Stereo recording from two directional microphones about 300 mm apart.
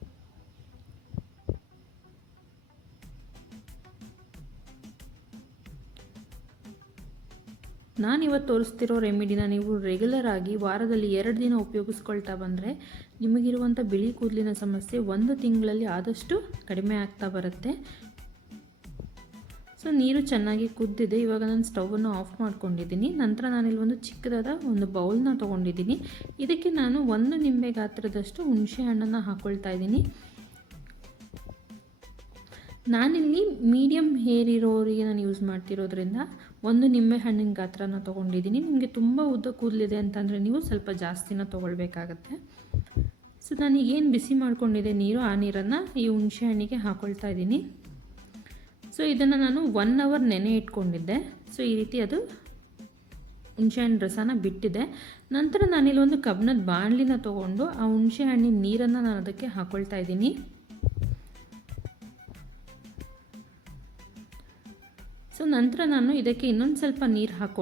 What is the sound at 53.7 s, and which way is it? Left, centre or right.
A woman's voice, centre.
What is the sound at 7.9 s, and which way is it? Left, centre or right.
A woman's voice, centre.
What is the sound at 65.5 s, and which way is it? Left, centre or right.
A woman's voice, centre.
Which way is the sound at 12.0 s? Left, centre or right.
Centre.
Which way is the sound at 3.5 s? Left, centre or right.
Centre.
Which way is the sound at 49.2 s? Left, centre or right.
Centre.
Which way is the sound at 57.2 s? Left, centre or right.
Right.